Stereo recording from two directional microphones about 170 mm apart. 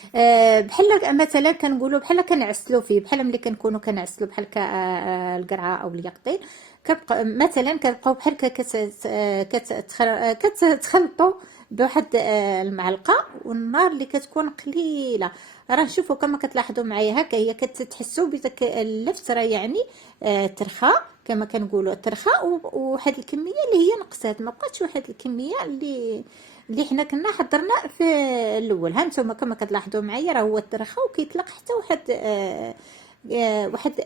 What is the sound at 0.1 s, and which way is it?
A woman's voice, 25° right (ahead or behind).